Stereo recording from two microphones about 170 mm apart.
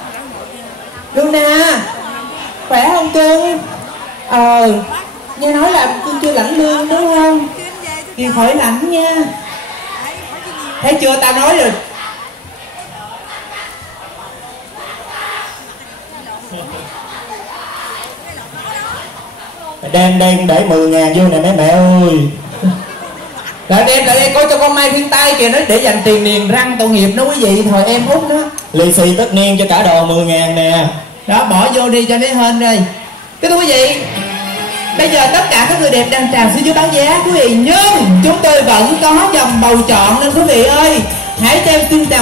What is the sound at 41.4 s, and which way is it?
Speech, 40° right (ahead or behind).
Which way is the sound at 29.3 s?
35° right (ahead or behind).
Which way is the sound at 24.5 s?
20° right (ahead or behind).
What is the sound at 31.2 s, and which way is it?
A man's voice, 50° right (ahead or behind).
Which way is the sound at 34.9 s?
55° right (ahead or behind).